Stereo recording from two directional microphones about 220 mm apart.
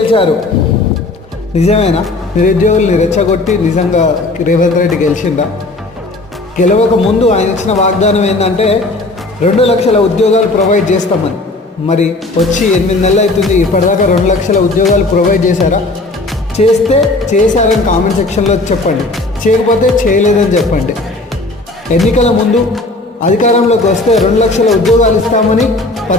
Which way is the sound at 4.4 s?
35° left (ahead or behind).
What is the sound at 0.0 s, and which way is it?
Speech, 25° left (ahead or behind).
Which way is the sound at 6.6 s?
35° left (ahead or behind).